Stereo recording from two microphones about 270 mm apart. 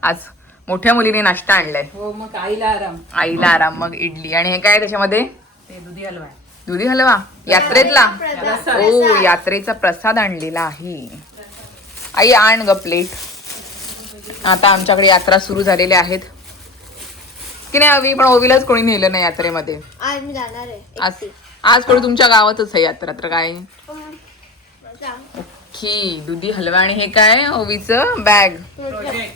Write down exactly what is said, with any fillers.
आज मोठ्या मुलीने नाश्ता आणलाय. हो मग आईला आराम. आईला आराम. मग इडली आणि हे काय त्याच्यामध्ये ते दुधी हलवा. दुधी हलवा यात्रेतला. ओ यात्रेचा प्रसाद आणलेला आहे. आई आण ग प्लेट. आता आमच्याकडे यात्रा सुरू झालेल्या आहेत की नाही हवी, पण ओवीलाच कोणी नेलं नाही यात्रेमध्ये. आज मी जाणार आहे. आज आज कोणी तुमच्या गावातच आहे यात्रा तर काय. ओके दुधी हलवा आणि हे काय ओवीचं बॅग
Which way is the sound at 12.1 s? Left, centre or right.
Centre.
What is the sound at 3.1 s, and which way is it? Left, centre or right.
A man's voice, centre.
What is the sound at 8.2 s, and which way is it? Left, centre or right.
A woman's voice, left.